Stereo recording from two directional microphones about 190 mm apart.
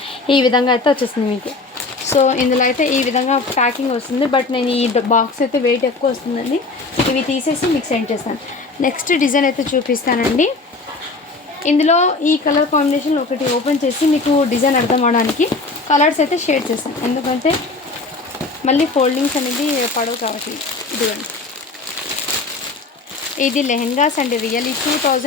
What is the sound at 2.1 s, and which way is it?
Speech, 40° left (ahead or behind).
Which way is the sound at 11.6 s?
35° left (ahead or behind).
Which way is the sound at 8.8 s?
45° left (ahead or behind).